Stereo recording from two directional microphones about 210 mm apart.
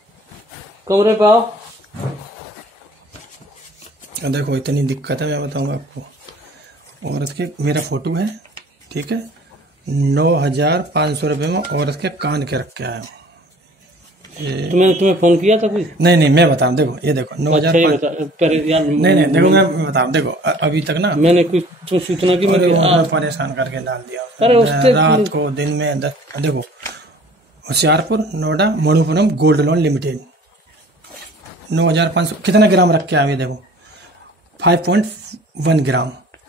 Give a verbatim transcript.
कमरे पे आओ। देखो इतनी दिक्कत है, मैं बताऊंगा आपको। औरत के मेरा फोटो है, ठीक है, नौ हजार पाँच सौ रुपये में औरत के कान के रख के आया हूँ। तुम्हें तुम्हें फोन किया था कोई? नहीं नहीं मैं बताऊँ, देखो ये देखो नौ हजार यार। नहीं नहीं देखो मैं बताऊँ, देखो अभी तक ना मैंने कुछ सूचना की, मैं परेशान करके डाल दिया। अरे उसके रात को दिन में देखो, Hoshiarpur Noida मणुपुरम gold loan limited, नौ हजार पाँच सौ कितना ग्राम रख के आए? देखो फाइव पॉइंट वन ग्राम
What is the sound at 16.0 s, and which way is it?
Speech, 50° right (ahead or behind).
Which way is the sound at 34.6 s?
55° right (ahead or behind).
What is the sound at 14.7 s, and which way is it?
A man's voice, 35° right (ahead or behind).